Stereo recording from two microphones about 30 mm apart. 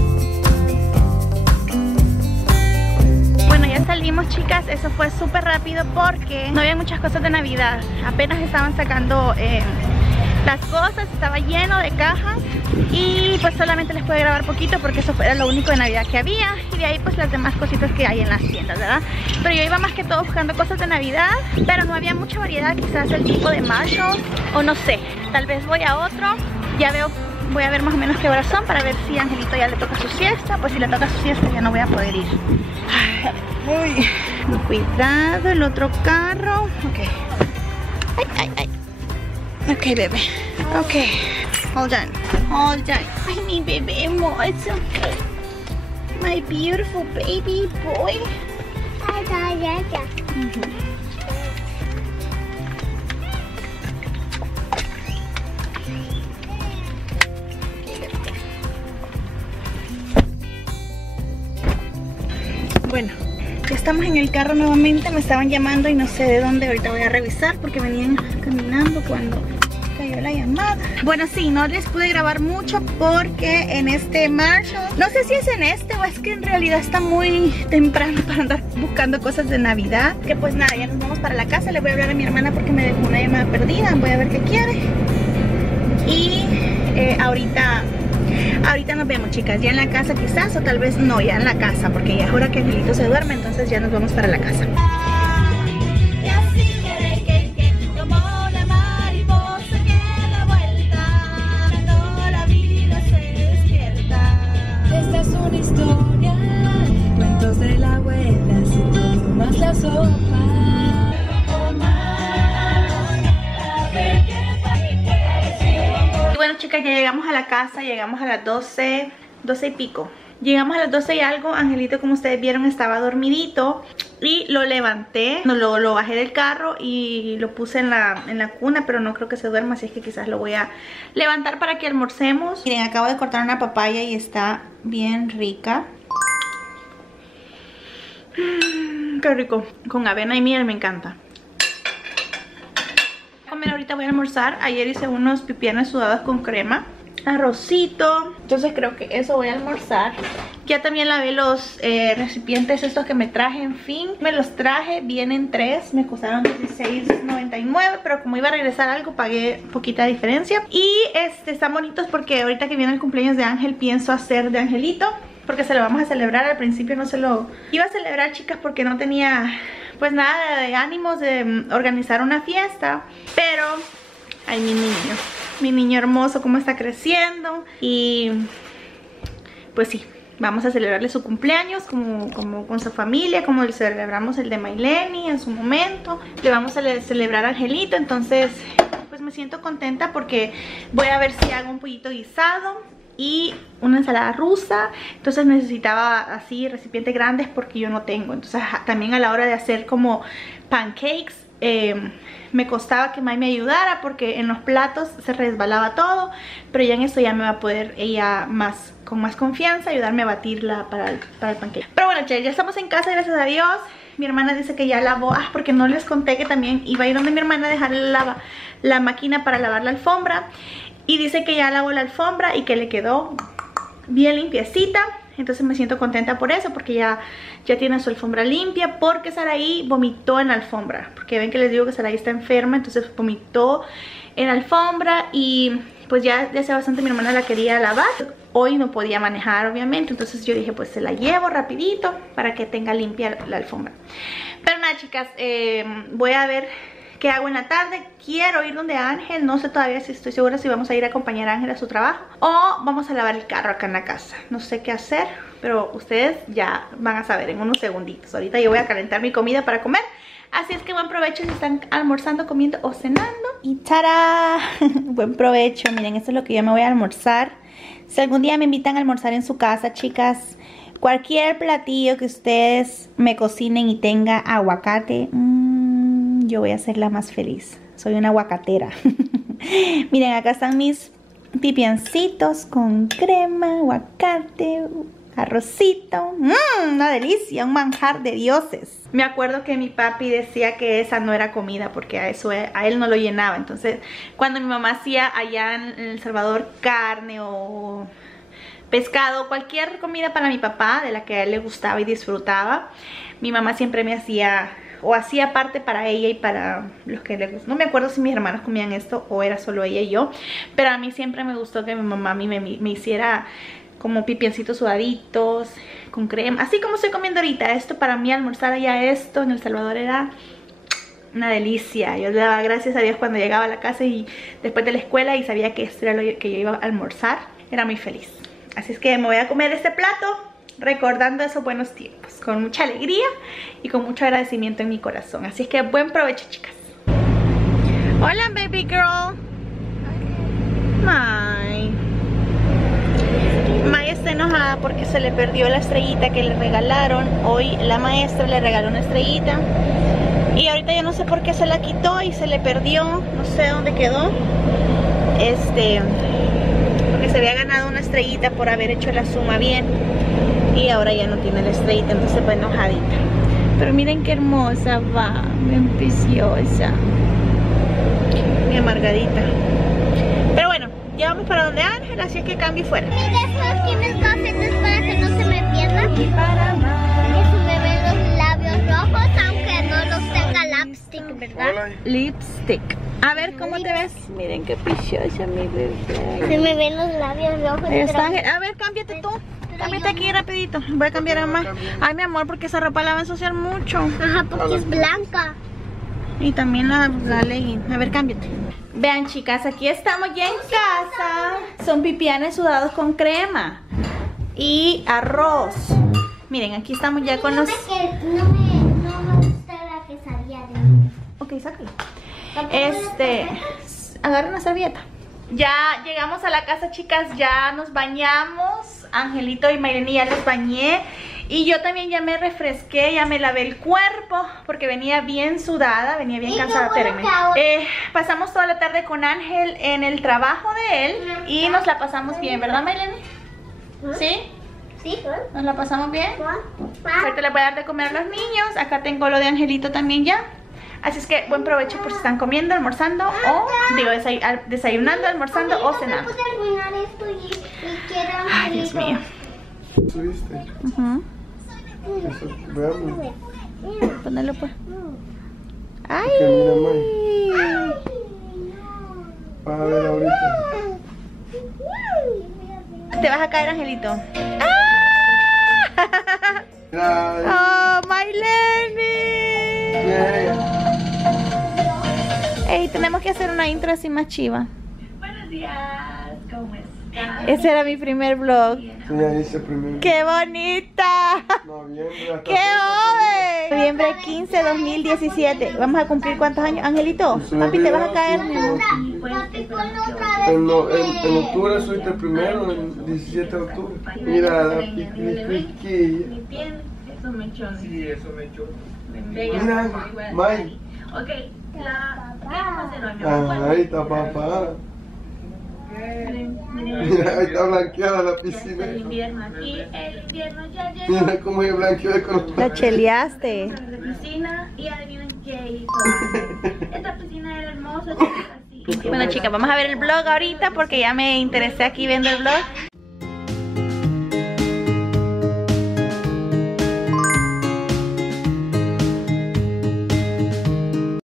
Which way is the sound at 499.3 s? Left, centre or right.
Centre.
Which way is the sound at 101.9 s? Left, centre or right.
Centre.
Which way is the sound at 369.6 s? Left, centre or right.
Centre.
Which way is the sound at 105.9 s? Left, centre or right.
Right.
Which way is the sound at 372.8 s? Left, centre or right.
Centre.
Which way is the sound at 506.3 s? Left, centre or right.
Centre.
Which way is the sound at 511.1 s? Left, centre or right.
Right.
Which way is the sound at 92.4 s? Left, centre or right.
Centre.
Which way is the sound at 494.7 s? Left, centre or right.
Centre.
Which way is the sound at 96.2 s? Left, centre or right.
Centre.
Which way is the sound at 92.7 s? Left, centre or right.
Centre.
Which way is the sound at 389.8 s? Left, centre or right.
Centre.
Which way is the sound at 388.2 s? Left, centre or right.
Left.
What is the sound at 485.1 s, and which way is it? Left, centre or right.
A woman's voice, centre.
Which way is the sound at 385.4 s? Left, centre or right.
Centre.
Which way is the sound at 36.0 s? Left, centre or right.
Right.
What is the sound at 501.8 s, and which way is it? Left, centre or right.
A woman's voice, centre.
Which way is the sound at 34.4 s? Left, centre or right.
Centre.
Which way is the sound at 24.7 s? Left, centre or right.
Centre.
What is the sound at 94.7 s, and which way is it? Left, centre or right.
Music, centre.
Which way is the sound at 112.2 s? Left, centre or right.
Centre.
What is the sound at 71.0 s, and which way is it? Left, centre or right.
A woman's voice, centre.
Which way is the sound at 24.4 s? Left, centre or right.
Centre.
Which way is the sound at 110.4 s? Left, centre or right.
Centre.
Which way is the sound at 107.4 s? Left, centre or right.
Right.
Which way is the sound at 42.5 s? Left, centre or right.
Right.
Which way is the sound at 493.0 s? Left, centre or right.
Centre.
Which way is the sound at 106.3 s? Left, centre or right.
Centre.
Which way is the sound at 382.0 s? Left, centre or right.
Left.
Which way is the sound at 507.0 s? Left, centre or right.
Centre.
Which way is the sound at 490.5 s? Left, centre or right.
Right.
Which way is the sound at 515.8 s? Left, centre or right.
Centre.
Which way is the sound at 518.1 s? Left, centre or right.
Centre.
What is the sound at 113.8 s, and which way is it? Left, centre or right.
Music, centre.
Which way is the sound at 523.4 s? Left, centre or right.
Centre.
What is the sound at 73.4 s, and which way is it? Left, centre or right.
A woman's voice, centre.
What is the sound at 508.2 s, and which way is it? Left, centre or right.
Speech, right.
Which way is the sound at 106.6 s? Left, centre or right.
Right.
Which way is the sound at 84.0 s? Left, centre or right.
Centre.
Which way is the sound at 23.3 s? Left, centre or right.
Centre.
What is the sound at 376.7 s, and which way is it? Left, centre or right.
Music, centre.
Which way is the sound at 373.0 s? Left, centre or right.
Centre.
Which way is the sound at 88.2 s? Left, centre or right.
Centre.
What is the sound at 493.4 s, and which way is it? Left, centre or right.
A woman's voice, centre.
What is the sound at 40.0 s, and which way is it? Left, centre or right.
Speech, centre.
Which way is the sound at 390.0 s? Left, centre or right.
Centre.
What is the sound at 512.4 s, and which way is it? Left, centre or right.
A woman's voice, centre.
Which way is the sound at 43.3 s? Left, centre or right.
Centre.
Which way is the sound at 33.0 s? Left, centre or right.
Right.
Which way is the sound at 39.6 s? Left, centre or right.
Right.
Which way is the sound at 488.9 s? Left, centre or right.
Centre.